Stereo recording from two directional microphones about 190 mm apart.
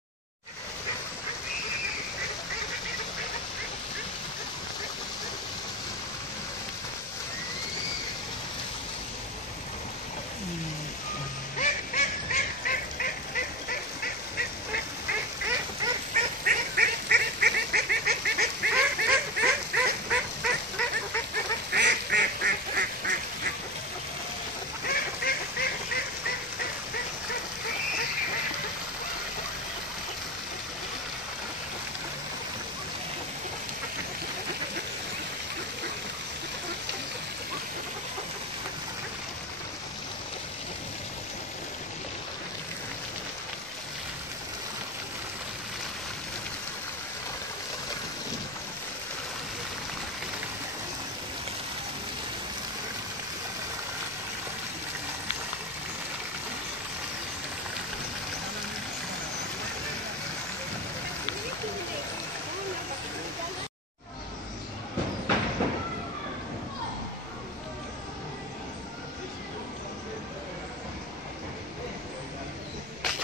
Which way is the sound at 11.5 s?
40° left (ahead or behind).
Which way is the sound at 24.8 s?
50° left (ahead or behind).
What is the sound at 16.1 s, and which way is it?
Goose, 50° right (ahead or behind).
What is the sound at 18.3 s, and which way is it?
Duck, 55° right (ahead or behind).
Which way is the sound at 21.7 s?
65° right (ahead or behind).